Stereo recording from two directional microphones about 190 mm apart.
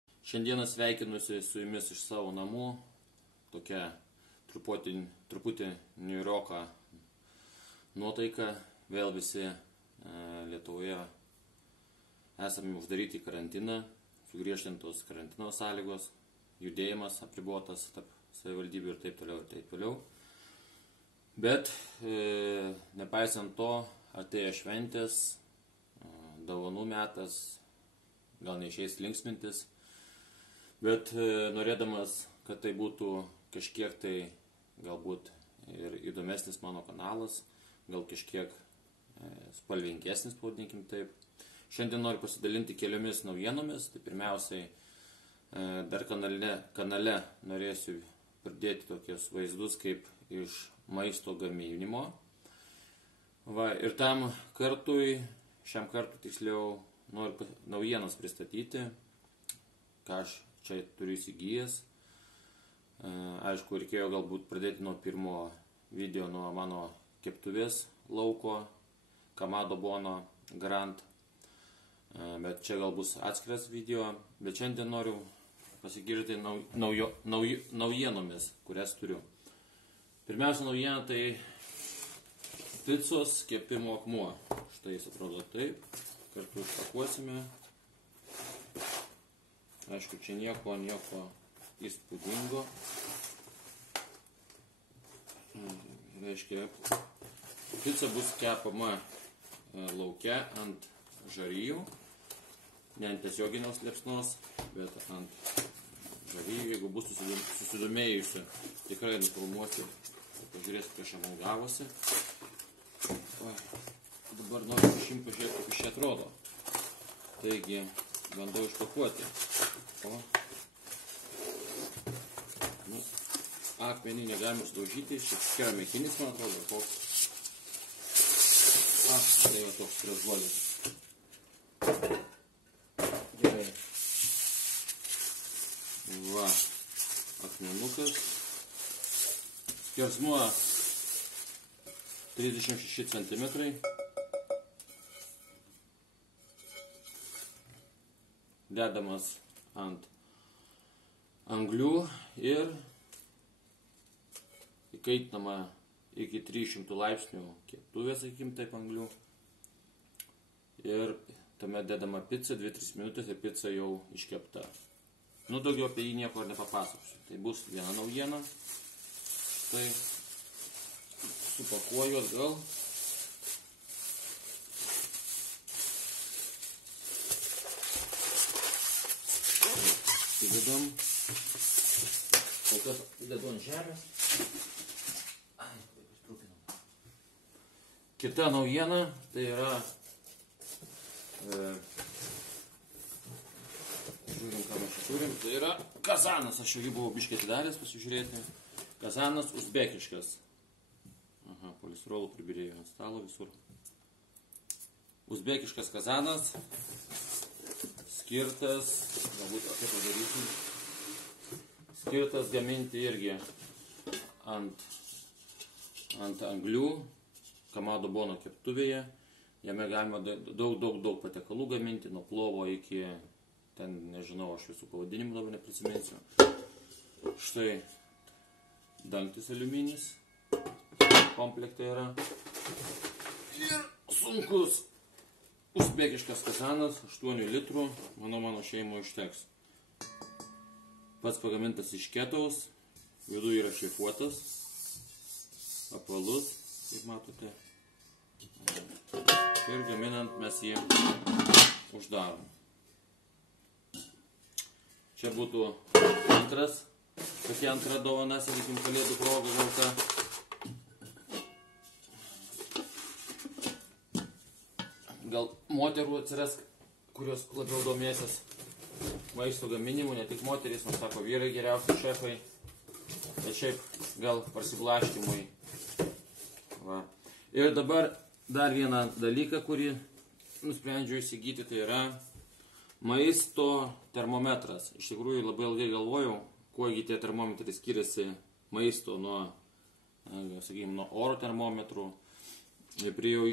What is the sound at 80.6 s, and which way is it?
Speech, 30° left (ahead or behind).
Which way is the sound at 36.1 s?
25° left (ahead or behind).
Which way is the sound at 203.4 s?
35° left (ahead or behind).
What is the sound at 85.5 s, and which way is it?
Speech, 30° left (ahead or behind).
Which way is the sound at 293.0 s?
30° left (ahead or behind).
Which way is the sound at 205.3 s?
25° left (ahead or behind).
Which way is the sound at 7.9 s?
25° left (ahead or behind).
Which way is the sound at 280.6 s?
15° left (ahead or behind).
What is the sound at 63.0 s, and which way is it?
Speech, 25° left (ahead or behind).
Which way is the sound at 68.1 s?
25° left (ahead or behind).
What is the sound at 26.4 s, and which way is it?
Speech, 30° left (ahead or behind).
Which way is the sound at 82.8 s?
30° left (ahead or behind).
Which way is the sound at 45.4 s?
30° left (ahead or behind).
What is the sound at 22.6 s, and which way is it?
Speech, 25° left (ahead or behind).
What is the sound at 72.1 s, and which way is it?
Speech, 25° left (ahead or behind).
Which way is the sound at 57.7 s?
25° left (ahead or behind).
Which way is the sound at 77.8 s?
30° left (ahead or behind).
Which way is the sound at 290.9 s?
30° left (ahead or behind).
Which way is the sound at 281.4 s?
35° left (ahead or behind).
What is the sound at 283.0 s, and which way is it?
Speech, 30° left (ahead or behind).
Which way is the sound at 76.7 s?
10° left (ahead or behind).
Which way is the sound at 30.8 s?
25° left (ahead or behind).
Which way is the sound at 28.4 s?
30° left (ahead or behind).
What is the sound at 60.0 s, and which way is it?
Speech, 25° left (ahead or behind).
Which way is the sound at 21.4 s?
25° left (ahead or behind).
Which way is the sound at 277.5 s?
20° left (ahead or behind).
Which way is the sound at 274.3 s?
15° left (ahead or behind).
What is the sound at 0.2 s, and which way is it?
Speech, 25° left (ahead or behind).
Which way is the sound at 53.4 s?
25° left (ahead or behind).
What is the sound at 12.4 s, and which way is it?
Speech, 25° left (ahead or behind).